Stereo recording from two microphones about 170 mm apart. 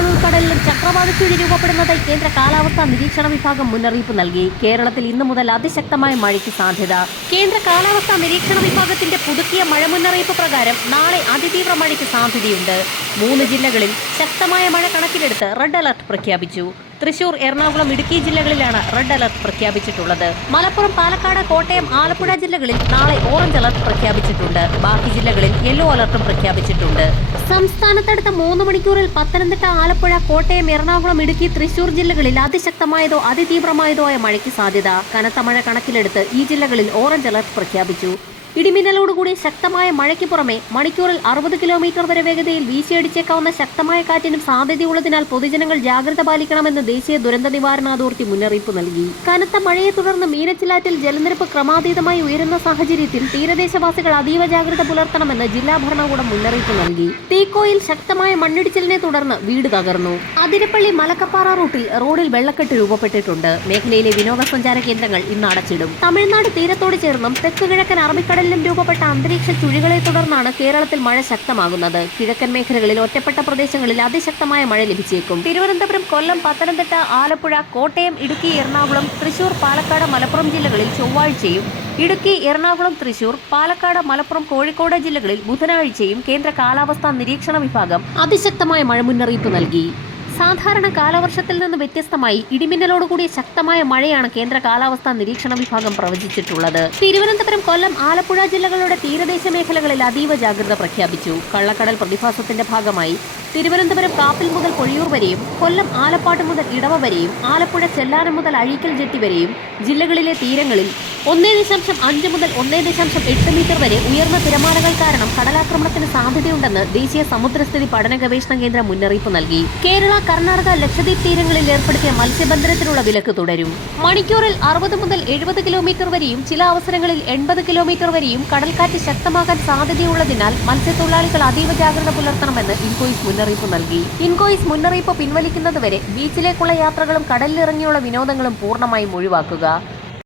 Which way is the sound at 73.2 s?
40° left (ahead or behind).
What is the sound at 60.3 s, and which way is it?
A woman's voice, 45° left (ahead or behind).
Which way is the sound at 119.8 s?
35° left (ahead or behind).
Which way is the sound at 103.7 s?
35° left (ahead or behind).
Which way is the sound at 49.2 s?
40° left (ahead or behind).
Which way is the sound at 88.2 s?
25° left (ahead or behind).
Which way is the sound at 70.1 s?
40° left (ahead or behind).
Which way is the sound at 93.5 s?
35° left (ahead or behind).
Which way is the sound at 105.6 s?
40° left (ahead or behind).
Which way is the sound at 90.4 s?
40° left (ahead or behind).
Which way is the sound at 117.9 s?
45° left (ahead or behind).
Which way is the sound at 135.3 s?
25° left (ahead or behind).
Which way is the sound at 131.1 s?
20° left (ahead or behind).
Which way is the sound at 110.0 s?
40° left (ahead or behind).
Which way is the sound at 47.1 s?
35° left (ahead or behind).